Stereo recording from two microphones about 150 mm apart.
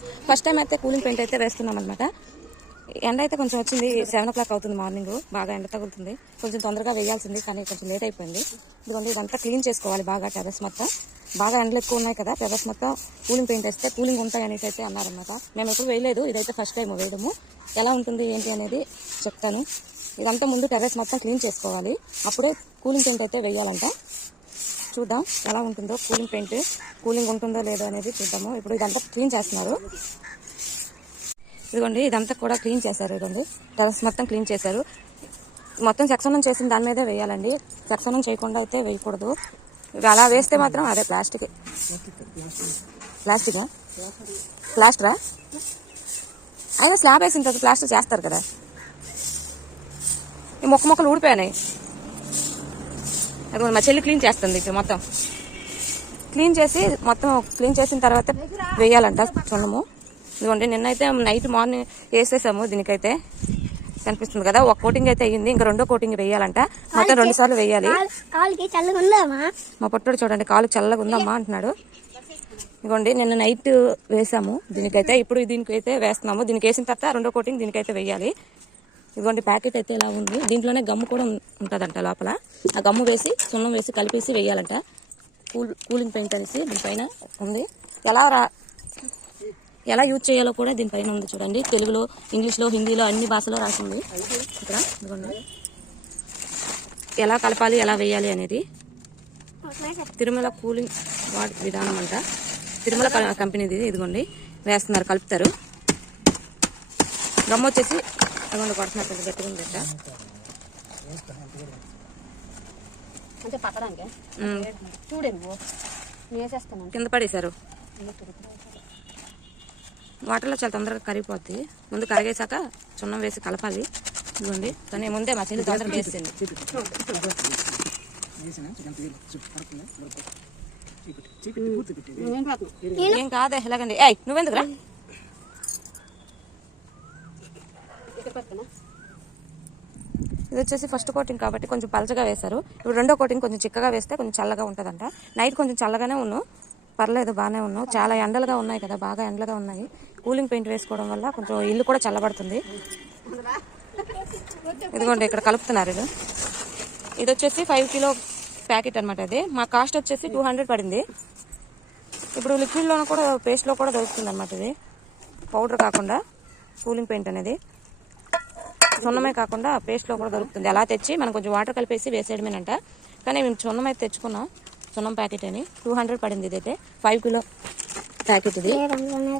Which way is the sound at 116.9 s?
10° right (ahead or behind).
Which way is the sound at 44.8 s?
30° left (ahead or behind).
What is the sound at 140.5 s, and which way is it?
Speech, 20° right (ahead or behind).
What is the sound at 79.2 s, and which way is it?
Speech, 15° left (ahead or behind).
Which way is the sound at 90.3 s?
40° left (ahead or behind).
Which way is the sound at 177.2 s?
20° left (ahead or behind).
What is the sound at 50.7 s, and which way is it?
Speech, 20° left (ahead or behind).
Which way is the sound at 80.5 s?
35° left (ahead or behind).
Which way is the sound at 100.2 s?
10° right (ahead or behind).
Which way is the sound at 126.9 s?
20° left (ahead or behind).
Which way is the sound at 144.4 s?
10° right (ahead or behind).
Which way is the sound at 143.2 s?
5° left (ahead or behind).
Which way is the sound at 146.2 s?
Centre (ahead or behind).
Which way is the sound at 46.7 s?
25° left (ahead or behind).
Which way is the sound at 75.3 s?
5° right (ahead or behind).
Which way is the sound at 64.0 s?
5° right (ahead or behind).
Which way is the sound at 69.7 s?
Centre (ahead or behind).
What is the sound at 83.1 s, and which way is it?
Speech, 30° left (ahead or behind).